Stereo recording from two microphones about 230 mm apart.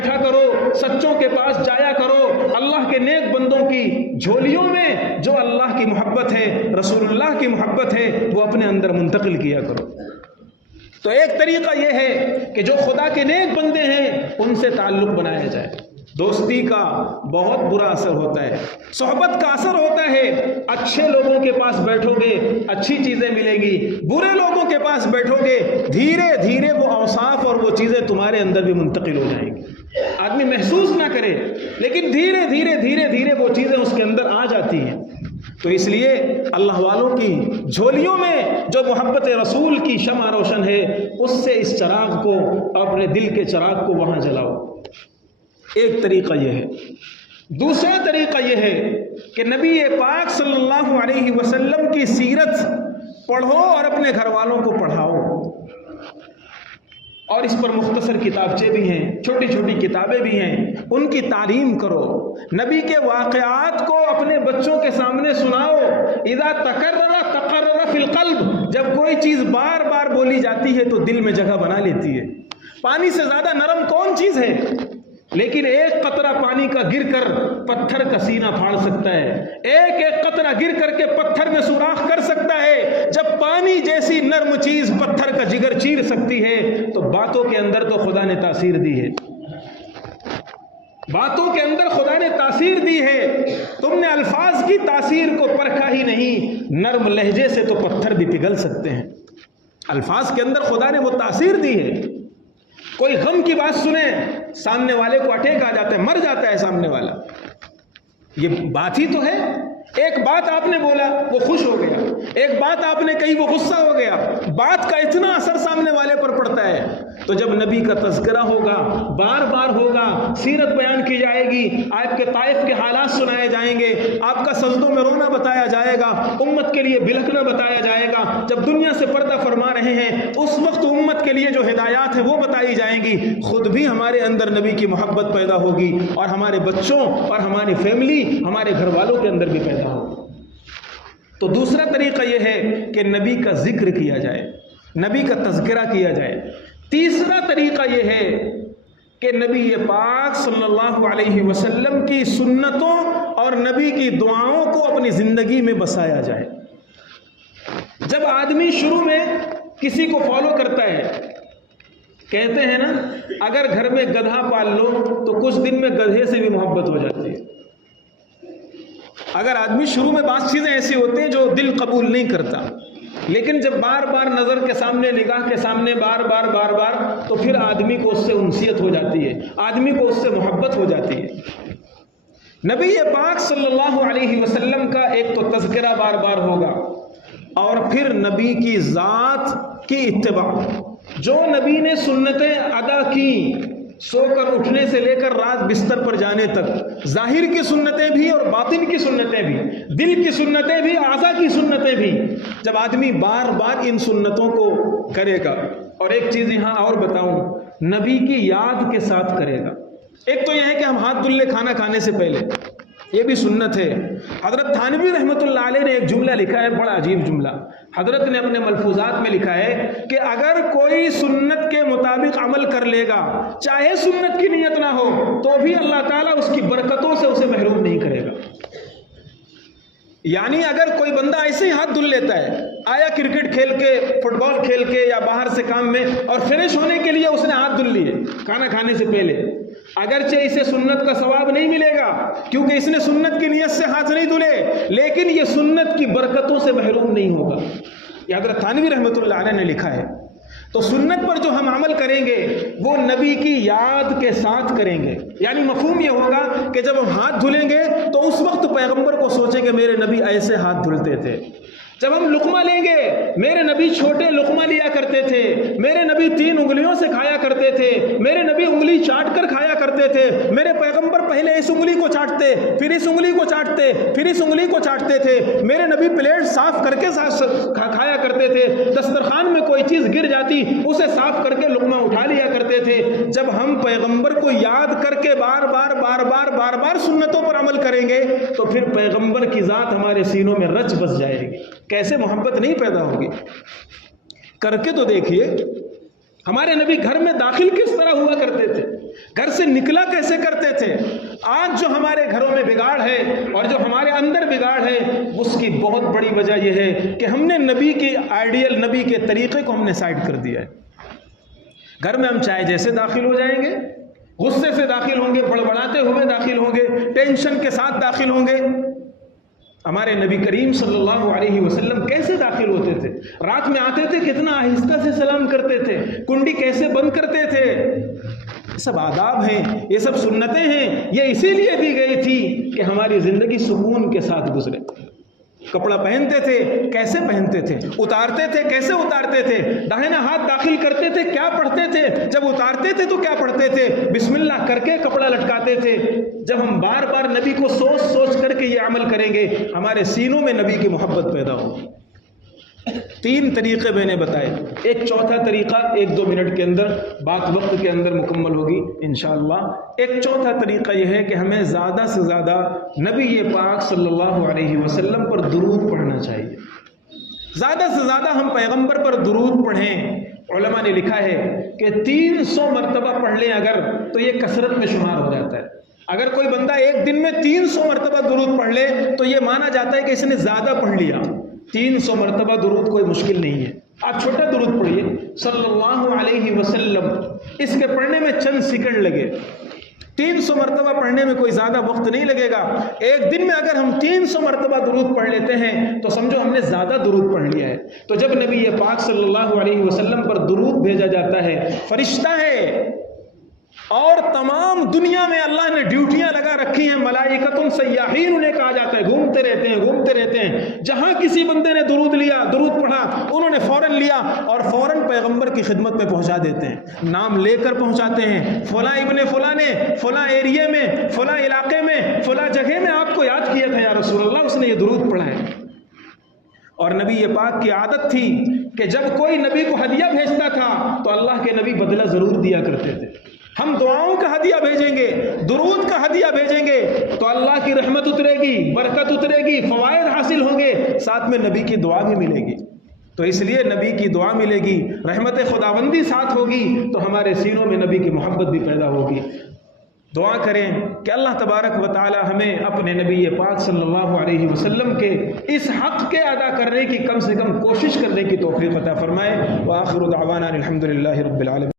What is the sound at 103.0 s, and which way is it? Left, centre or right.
A man's voice, left.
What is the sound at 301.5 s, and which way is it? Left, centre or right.
A man's voice, left.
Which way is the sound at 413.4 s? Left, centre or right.
Left.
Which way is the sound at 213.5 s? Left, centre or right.
Left.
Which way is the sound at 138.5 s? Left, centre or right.
Left.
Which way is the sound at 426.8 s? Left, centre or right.
Left.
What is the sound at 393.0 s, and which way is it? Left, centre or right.
A man's voice, left.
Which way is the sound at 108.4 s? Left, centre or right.
Left.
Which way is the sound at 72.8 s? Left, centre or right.
Left.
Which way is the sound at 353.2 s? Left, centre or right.
Left.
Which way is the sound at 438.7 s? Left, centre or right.
Left.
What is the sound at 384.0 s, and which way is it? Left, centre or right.
A man's voice, left.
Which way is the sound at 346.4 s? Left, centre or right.
Left.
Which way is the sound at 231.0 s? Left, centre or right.
Left.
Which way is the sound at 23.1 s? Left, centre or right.
Left.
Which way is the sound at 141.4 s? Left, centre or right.
Left.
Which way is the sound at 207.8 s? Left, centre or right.
Left.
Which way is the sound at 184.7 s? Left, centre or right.
Left.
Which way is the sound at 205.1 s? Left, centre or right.
Left.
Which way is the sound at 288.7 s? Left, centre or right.
Left.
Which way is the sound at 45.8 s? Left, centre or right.
Left.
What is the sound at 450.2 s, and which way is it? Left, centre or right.
A man's voice, left.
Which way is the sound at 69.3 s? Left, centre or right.
Left.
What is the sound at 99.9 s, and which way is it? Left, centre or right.
A man's voice, left.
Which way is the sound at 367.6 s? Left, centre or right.
Left.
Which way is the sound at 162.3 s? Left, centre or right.
Left.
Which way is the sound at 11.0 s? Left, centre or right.
Left.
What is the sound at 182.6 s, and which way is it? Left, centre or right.
A man's voice, left.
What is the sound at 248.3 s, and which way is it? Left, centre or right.
A man's voice, left.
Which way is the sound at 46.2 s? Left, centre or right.
Left.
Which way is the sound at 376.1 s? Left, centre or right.
Left.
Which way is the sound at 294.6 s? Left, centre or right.
Left.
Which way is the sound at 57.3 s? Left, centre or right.
Left.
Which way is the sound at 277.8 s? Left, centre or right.
Left.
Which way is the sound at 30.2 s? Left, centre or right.
Left.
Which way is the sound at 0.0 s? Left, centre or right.
Left.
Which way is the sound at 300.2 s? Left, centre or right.
Left.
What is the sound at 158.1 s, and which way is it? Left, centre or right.
A man's voice, left.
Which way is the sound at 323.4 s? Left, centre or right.
Left.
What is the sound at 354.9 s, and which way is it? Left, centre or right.
A man's voice, left.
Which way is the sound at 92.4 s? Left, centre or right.
Left.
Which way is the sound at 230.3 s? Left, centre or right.
Left.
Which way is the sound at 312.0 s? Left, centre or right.
Left.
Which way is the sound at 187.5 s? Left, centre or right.
Left.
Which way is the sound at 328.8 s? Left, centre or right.
Left.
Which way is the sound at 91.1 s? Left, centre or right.
Left.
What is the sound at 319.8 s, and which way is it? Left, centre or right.
A man's voice, left.